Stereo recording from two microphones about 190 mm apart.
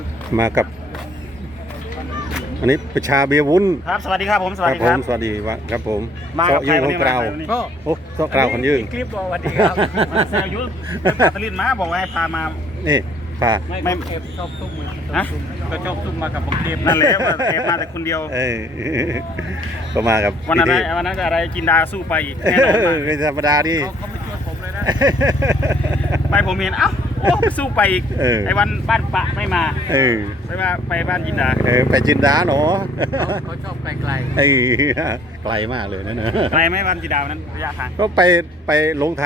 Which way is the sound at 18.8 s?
15° right (ahead or behind).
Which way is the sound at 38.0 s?
25° right (ahead or behind).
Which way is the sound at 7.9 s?
15° right (ahead or behind).